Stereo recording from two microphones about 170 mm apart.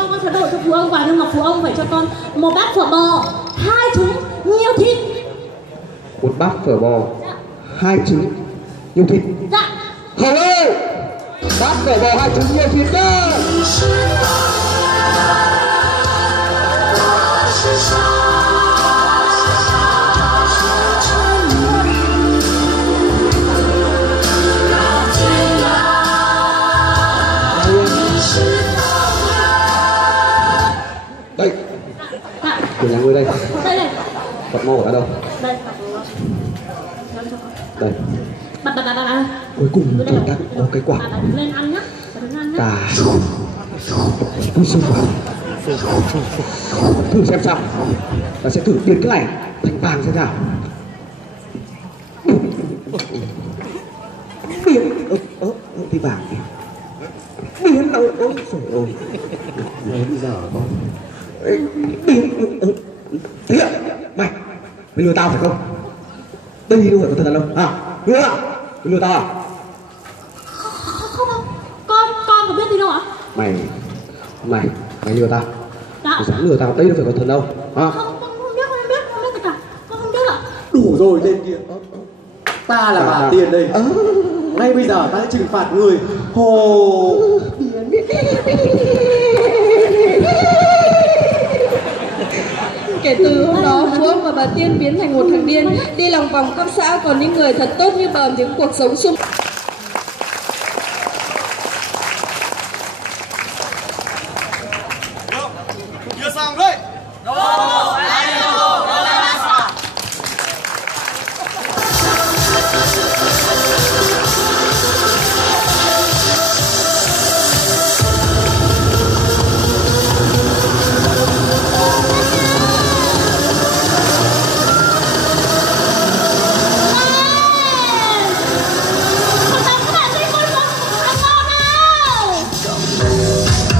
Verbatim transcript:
Con sẽ đổi cho phú ông và nhưng mà phú ông phải cho con một bát phở bò, hai trứng, nhiều thịt. Một bát phở bò, dạ. Hai trứng, nhiều thịt. Dạ. Hello. Bát phở bò hai trứng nhiều thịt đó. Đây. Của nhà ngươi đây. Đây này. Bật mò ở đâu? Đây. Đây. Bà bà bà bà. Cuối cùng chúng ta có cái quả. Lên ăn nhá. Đứng ăn nhá. Cà. Tôi xông vào. Thử xem sao. Ta sẽ thử biến cái này thành vàng xem nào. Biến. Ơ ơ thì vàng kìa. Biến đâu. Ôi trời ơi. Đến giờ con. Biến. Thế ạ. Mày. Mày lừa tao phải không? Đây đâu phải có thật đàn ông. À. Lừa à? Lừa tao à? Không không. Con con có biết gì đâu ạ? Mày Mày Mày lừa tao. Dạ. Mày dám lừa tao. Đây đâu phải có thật đâu. À? Không, con không biết, con không biết, con không biết tất cả. Con không biết ạ. Đủ rồi tên kia. Ta là bà à, tiền đây. À. Ngay bây giờ ta sẽ trừng phạt người. Hồ Kể từ hôm đó, Phú Ông và bà Tiên biến thành một thằng điên, đi lòng vòng cấp xã, còn những người thật tốt như bờm thì cuộc sống sung.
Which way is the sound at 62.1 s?
40° left (ahead or behind).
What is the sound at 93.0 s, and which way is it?
A woman's voice, 25° left (ahead or behind).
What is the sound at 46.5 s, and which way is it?
A woman's voice, 30° left (ahead or behind).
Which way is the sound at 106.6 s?
5° left (ahead or behind).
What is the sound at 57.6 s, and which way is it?
A woman's voice, 40° left (ahead or behind).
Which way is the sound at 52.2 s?
30° left (ahead or behind).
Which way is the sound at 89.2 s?
25° left (ahead or behind).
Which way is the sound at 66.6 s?
40° left (ahead or behind).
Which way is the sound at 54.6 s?
40° left (ahead or behind).